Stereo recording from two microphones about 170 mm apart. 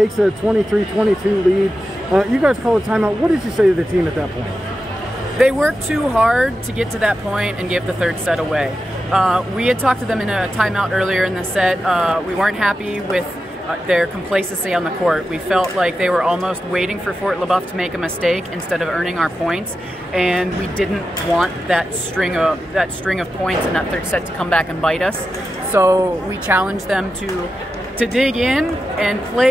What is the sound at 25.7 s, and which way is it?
A woman's voice, 15° right (ahead or behind).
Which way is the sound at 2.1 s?
5° right (ahead or behind).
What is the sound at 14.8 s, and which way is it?
Speech, centre (ahead or behind).